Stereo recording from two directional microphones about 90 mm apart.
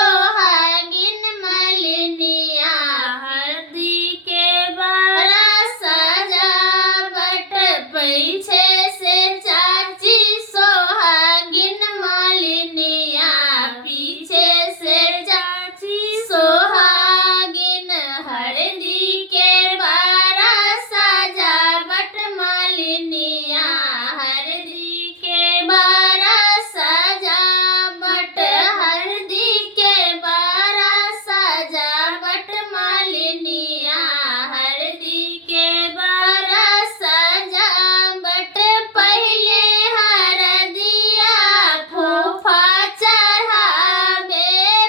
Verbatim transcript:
सुहागिन मलिनिया हल्दी के बरस सजावट पीछे से चाची सुहागिन मलिनिया पीछे से चाची सुहागिन हल्दी के बरस सजावट मलिनिया हल्दी के बरस सजावट हल्दी के बरस सजावट मलिनिया हल्दी के बरस सजावट पहले हरदिया फूफा चढ़ावे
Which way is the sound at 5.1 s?
40° left (ahead or behind).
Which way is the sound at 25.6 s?
40° left (ahead or behind).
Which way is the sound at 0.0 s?
35° left (ahead or behind).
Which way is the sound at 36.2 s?
40° left (ahead or behind).